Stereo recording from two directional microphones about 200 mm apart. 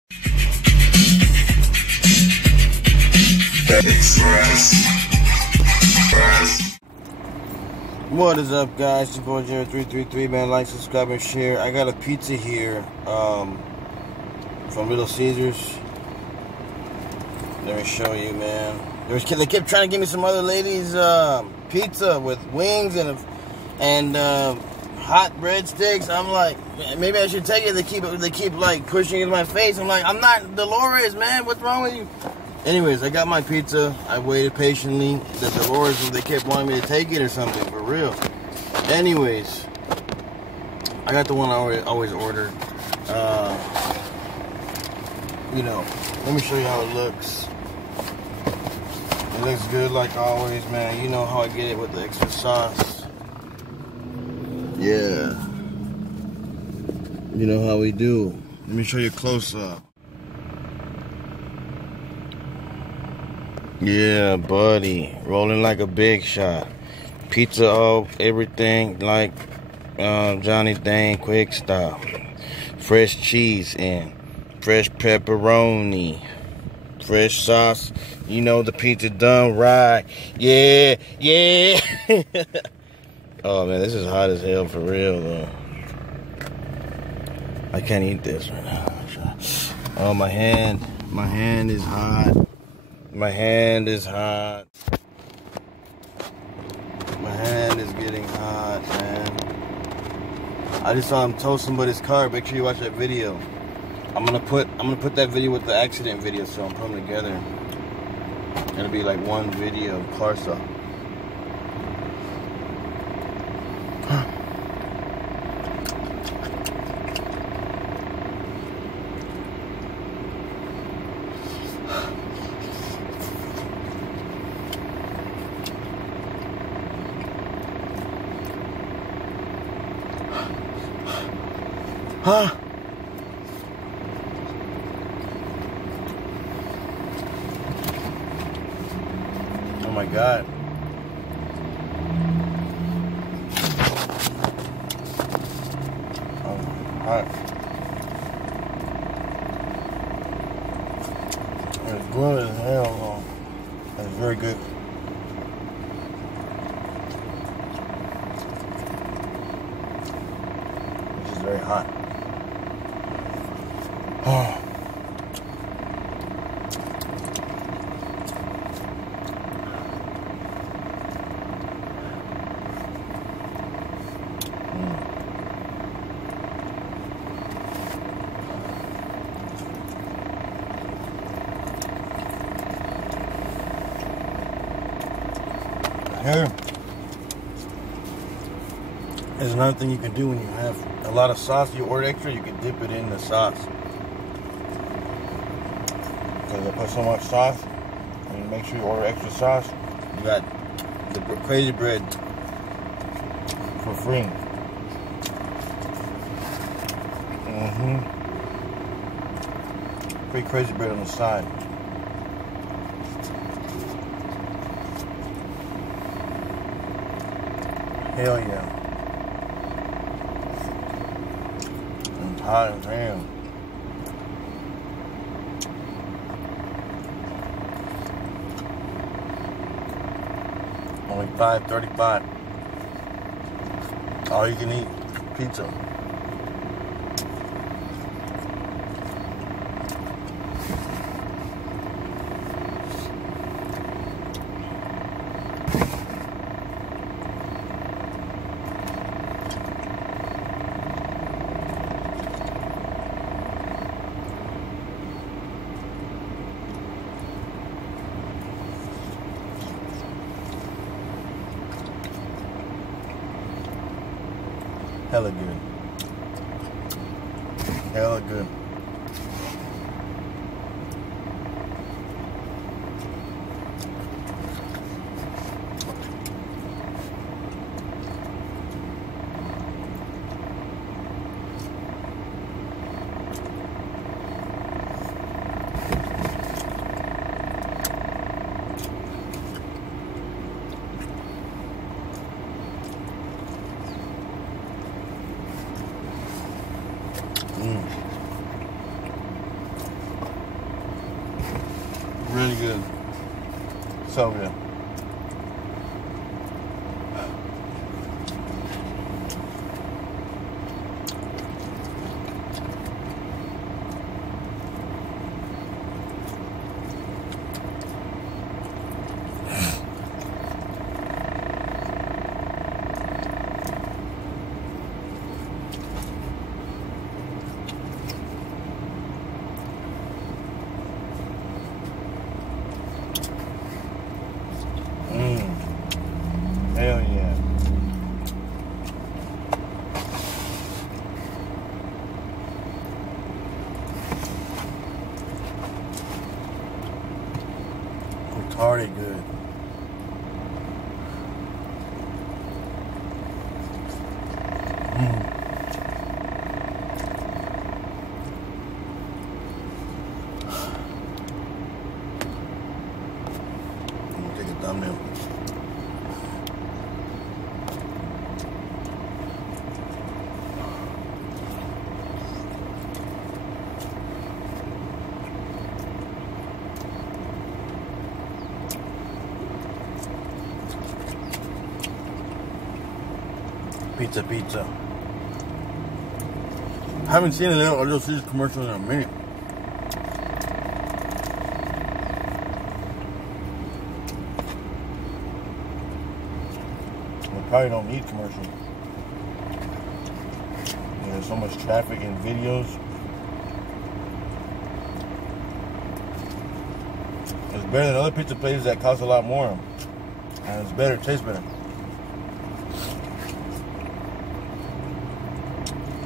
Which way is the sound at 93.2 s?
15° left (ahead or behind).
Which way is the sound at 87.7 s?
15° left (ahead or behind).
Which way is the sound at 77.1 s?
35° left (ahead or behind).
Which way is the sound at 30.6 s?
10° right (ahead or behind).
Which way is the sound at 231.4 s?
25° right (ahead or behind).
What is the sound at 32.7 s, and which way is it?
Speech, 15° right (ahead or behind).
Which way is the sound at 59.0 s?
Centre (ahead or behind).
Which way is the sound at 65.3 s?
Centre (ahead or behind).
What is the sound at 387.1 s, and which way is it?
Speech, 25° right (ahead or behind).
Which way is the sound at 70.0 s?
20° left (ahead or behind).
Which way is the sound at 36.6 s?
15° right (ahead or behind).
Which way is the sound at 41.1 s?
15° right (ahead or behind).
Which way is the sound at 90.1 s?
35° left (ahead or behind).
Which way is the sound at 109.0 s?
15° right (ahead or behind).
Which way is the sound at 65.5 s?
20° left (ahead or behind).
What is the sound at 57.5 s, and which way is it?
Speech, 30° right (ahead or behind).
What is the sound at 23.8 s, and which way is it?
Speech, 20° right (ahead or behind).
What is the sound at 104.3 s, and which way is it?
Speech, 15° right (ahead or behind).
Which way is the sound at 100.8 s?
15° right (ahead or behind).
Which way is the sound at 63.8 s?
20° left (ahead or behind).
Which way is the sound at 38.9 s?
20° right (ahead or behind).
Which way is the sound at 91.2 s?
5° right (ahead or behind).